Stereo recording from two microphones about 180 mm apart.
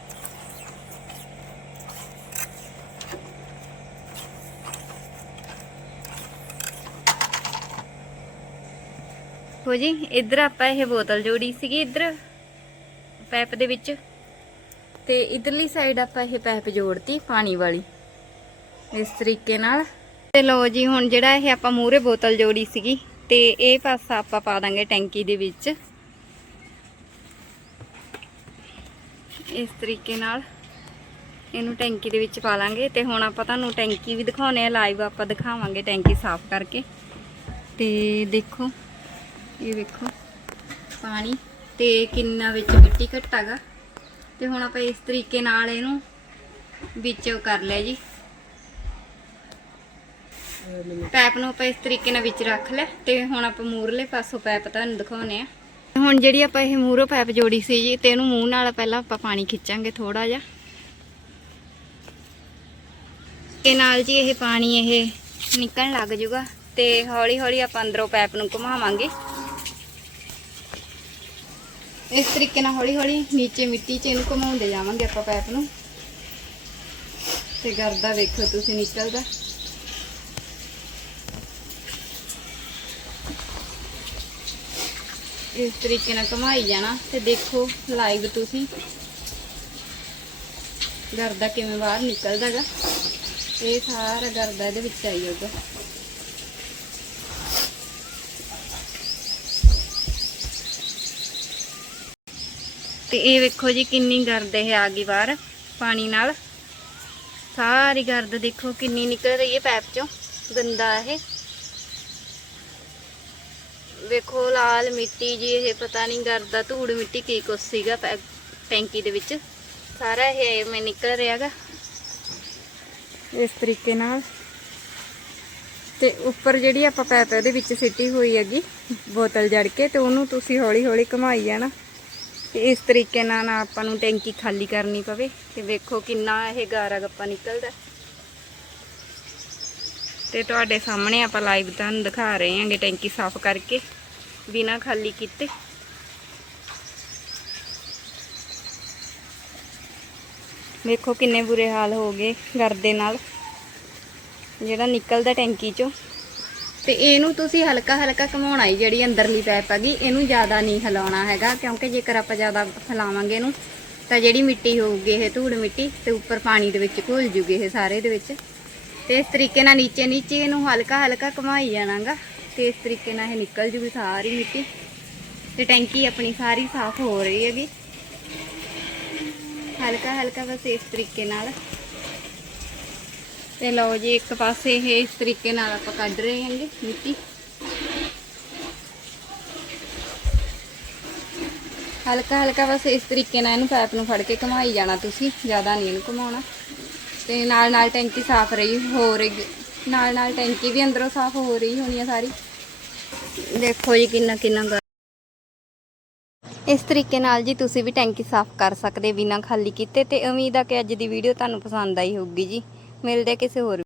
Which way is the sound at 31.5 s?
5° left (ahead or behind).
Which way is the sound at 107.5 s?
5° left (ahead or behind).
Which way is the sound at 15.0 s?
20° left (ahead or behind).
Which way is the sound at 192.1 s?
25° left (ahead or behind).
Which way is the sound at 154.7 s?
5° right (ahead or behind).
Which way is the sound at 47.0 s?
5° right (ahead or behind).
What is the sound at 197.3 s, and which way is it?
Speech, 25° left (ahead or behind).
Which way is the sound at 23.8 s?
5° left (ahead or behind).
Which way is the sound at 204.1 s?
Centre (ahead or behind).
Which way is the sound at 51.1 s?
5° right (ahead or behind).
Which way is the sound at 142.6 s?
Centre (ahead or behind).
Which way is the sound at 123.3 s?
20° left (ahead or behind).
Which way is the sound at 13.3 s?
Centre (ahead or behind).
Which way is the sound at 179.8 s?
10° right (ahead or behind).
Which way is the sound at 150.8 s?
Centre (ahead or behind).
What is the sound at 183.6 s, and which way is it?
Speech, 15° left (ahead or behind).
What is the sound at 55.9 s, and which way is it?
Speech, 10° left (ahead or behind).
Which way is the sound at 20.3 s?
Centre (ahead or behind).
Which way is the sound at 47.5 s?
10° right (ahead or behind).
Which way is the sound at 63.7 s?
5° left (ahead or behind).